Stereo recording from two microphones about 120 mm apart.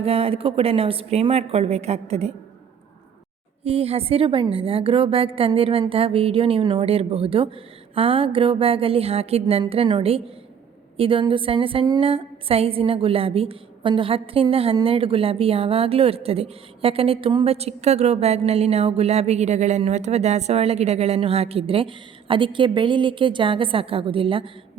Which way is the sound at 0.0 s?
55° right (ahead or behind).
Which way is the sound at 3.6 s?
50° right (ahead or behind).